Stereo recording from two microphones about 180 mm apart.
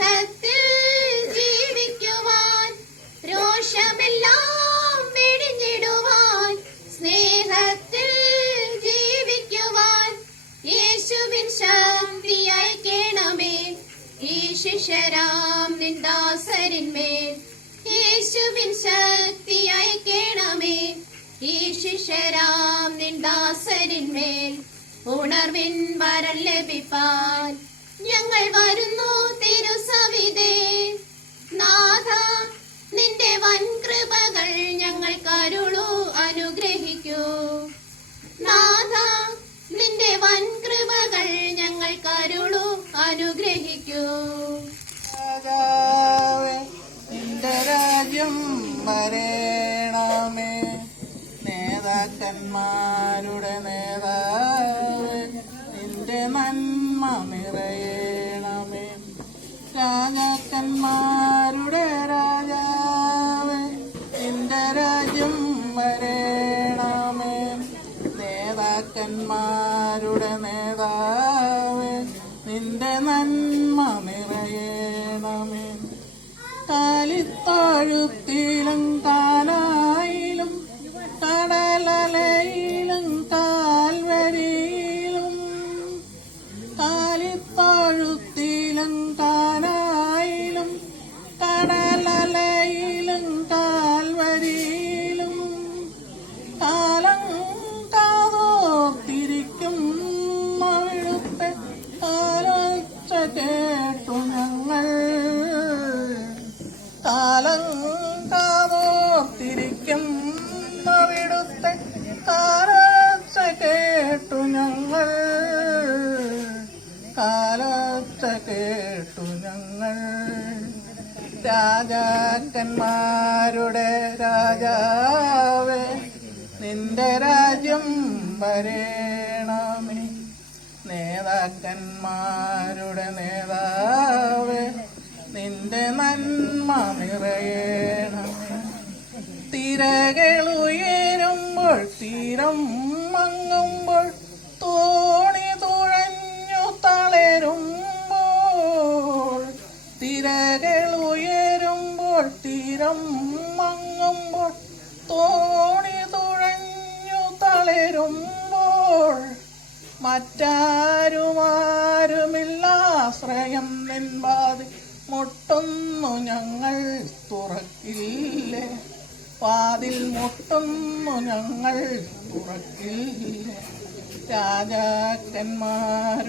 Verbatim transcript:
സത്തിൽ ജീവിക്കുവാൻ, രോഷമെല്ലാം വെടിഞ്ഞിടുവാൻ, സ്നേഹത്തിൽ ജീവിക്കുവാൻ യേശുവിൻ ശക്തി അയക്കണമേ. ഈ ശിഷ്യരാം നിന്ദാസരിന്മേൽ യേശുവിൻ ശക്തി അയക്കണമേ. ഈ ശിഷ്യരാം നിന്ദാസരിന്മേൽ ഉണർവിൻ വരം ലഭിപ്പാൻ ഞങ്ങൾ വരുന്നു തിരുസവിധേ. നാഥ, നിന്റെ വൻകൃപകൾ ഞങ്ങൾ കരുളൂ, അനുഗ്രഹിക്കൂ. നാഥ, നിന്റെ വൻകൃപകൾ ഞങ്ങൾ കരുളൂ, അനുഗ്രഹിക്കൂ. രാജാവേ, നിന്റെ രാജ്യം വരേണമേ. നേതാക്കന്മാരുടെ നേതാവേ, നിന്റെ നന്മ നിറയണമേ. രാജാക്കന്മാരുടെ രാജാവേ, നിന്റെ രാജ്യം വരേണമേ. നേതാക്കന്മാരുടെ നേതാവേ, നിന്റെ നന്മ നിറയണമേ. കാലിത്തൊഴുത്തിലും കാനായിലും കടലലയിലും കാൽവരിയിലും, കാലിത്തൊഴുത്തിലും കാനായിലും കടലലയിലും കാൽവരിയിലും കാലം കാതോർത്തിരിക്കും അവിടുത്തെ കാലൊച്ച കേട്ടു ഞങ്ങൾ. കാലം കാതോർത്തിരിക്കും അവിടുത്തെ കാലൊച്ച കേട്ടു ഞങ്ങൾ. കാലൊച്ച കേട്ടു ഞങ്ങൾ. രാജാക്കന്മാരുടെ രാജാവേ, നിന്റെ രാജ്യം വരേണമേ. നേതാക്കന്മാരുടെ നേതാവേ, നിന്റെ നന്മ നിറയണമേ. തിരകളുയരുമ്പോൾ തീരം മങ്ങുമ്പോൾ തോണി തുഴഞ്ഞു തളരുമ്പോൾ, തിരകളുയരുമ്പോൾ തീരം മങ്ങുമ്പോൾ തോണി തുഴഞ്ഞു തളരുമ്പോൾ, മറ്റാരുമാരുമില്ലാശ്രയം നിൻപാതി മുട്ടുന്നു ഞങ്ങൾ തുറക്കില്ലേ. വാതിൽ മുട്ടുന്നു ഞങ്ങൾ തുറക്കില്ലേ. രാജാക്കന്മാർ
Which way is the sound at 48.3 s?
50° right (ahead or behind).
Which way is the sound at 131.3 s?
50° right (ahead or behind).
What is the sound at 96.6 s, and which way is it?
Female singing, 30° right (ahead or behind).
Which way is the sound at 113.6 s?
20° right (ahead or behind).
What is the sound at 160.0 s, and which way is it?
Female singing, 30° right (ahead or behind).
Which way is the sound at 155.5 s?
30° right (ahead or behind).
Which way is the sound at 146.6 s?
30° right (ahead or behind).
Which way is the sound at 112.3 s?
45° right (ahead or behind).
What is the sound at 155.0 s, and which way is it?
Child singing, 30° right (ahead or behind).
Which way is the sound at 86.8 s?
30° right (ahead or behind).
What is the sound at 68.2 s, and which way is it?
Mantra, 30° right (ahead or behind).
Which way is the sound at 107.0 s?
20° right (ahead or behind).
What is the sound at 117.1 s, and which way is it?
Female singing, 20° right (ahead or behind).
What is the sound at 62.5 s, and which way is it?
Music, 30° right (ahead or behind).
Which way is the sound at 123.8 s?
25° right (ahead or behind).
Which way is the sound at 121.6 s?
25° right (ahead or behind).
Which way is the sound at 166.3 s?
30° right (ahead or behind).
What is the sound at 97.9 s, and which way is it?
Child singing, 30° right (ahead or behind).